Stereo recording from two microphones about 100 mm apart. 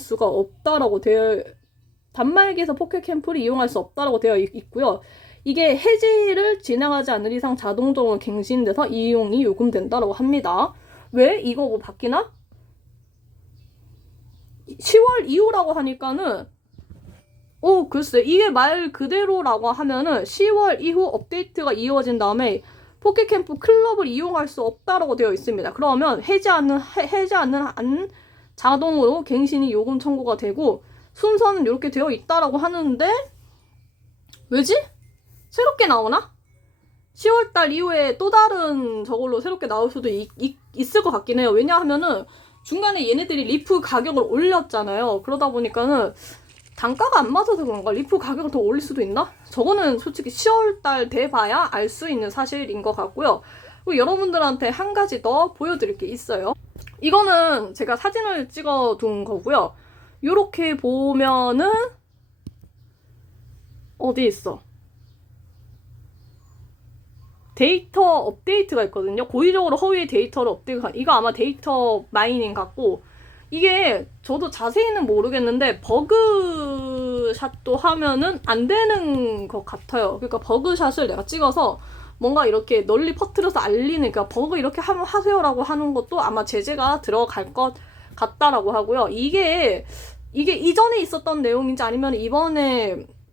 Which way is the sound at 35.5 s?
40° left (ahead or behind).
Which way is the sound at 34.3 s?
45° left (ahead or behind).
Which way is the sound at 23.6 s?
40° left (ahead or behind).